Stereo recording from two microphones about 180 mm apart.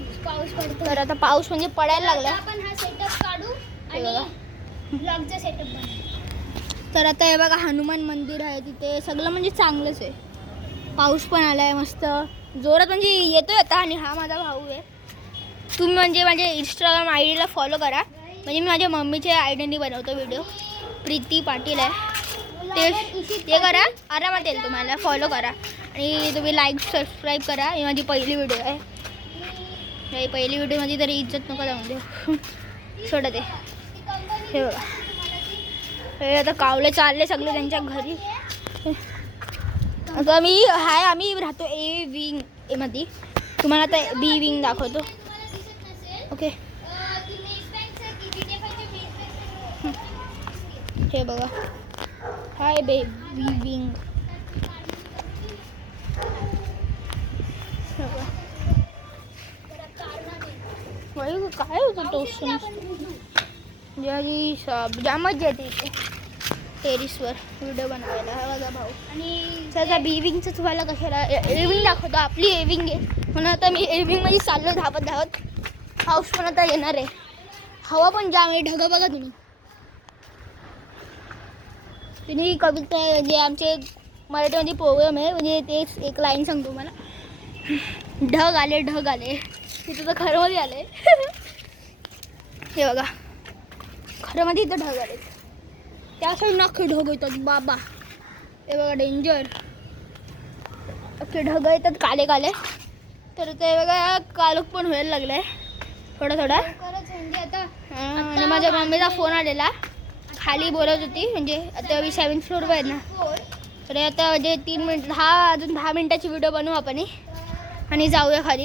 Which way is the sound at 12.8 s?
45° right (ahead or behind).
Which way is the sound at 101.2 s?
5° right (ahead or behind).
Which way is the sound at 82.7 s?
35° right (ahead or behind).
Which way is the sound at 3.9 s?
5° right (ahead or behind).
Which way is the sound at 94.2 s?
5° left (ahead or behind).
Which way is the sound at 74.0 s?
10° right (ahead or behind).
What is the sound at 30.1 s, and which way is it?
A woman's voice, centre (ahead or behind).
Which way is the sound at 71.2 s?
5° left (ahead or behind).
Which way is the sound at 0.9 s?
10° right (ahead or behind).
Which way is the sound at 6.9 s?
40° right (ahead or behind).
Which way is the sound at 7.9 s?
40° right (ahead or behind).